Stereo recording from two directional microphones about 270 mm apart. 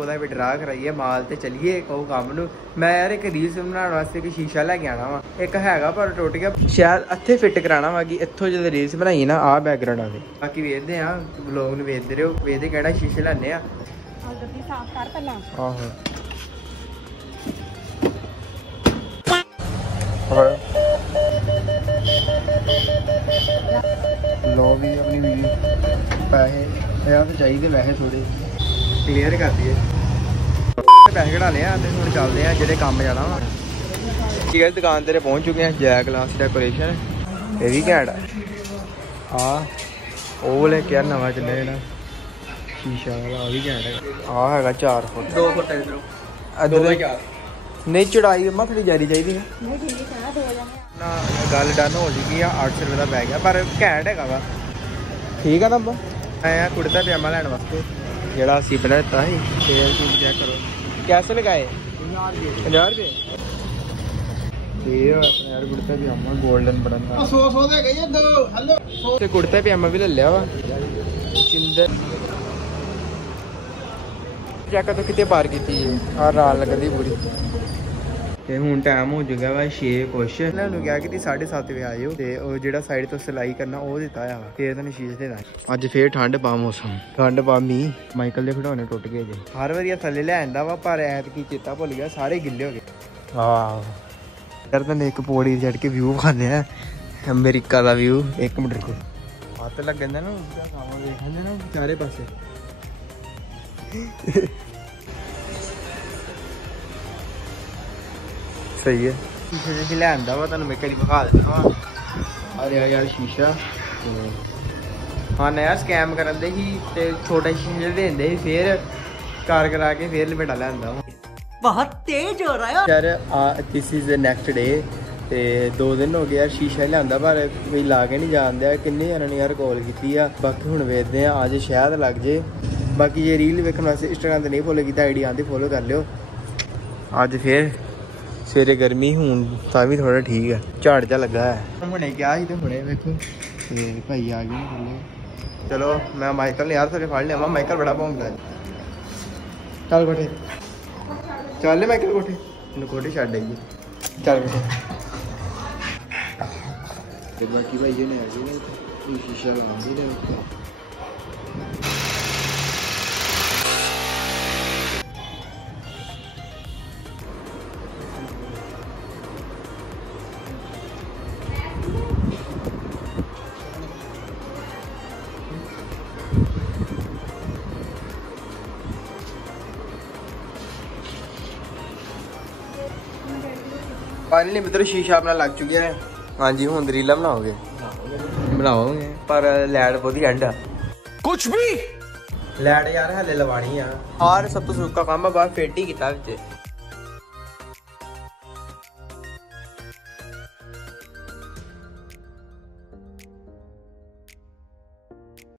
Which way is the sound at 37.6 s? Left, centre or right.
Centre.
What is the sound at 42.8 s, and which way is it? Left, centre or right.
Speech, centre.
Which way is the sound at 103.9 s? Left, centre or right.
Centre.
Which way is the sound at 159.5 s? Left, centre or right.
Right.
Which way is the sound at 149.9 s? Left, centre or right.
Centre.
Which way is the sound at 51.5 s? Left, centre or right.
Centre.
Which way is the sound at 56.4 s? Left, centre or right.
Centre.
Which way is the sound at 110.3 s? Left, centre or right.
Centre.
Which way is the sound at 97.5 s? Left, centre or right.
Centre.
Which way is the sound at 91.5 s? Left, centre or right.
Centre.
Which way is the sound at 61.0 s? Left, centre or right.
Centre.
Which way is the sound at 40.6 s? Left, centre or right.
Centre.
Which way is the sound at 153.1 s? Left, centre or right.
Centre.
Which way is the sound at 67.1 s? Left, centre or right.
Centre.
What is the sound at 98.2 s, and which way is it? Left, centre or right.
Speech, centre.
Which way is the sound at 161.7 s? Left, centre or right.
Centre.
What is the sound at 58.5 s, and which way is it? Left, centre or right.
Speech, centre.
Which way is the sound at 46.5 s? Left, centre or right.
Centre.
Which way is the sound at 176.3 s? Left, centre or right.
Centre.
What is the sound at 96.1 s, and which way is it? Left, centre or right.
Speech, centre.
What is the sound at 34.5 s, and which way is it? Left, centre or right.
Speech, centre.